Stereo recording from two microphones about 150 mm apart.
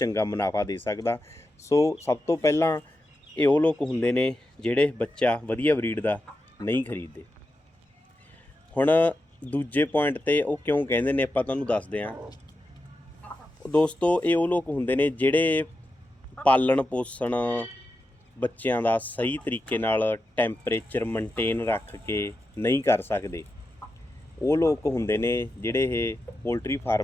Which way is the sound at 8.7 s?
10° left (ahead or behind).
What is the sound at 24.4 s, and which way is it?
Speech, 15° left (ahead or behind).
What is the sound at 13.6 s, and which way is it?
Speech, 5° left (ahead or behind).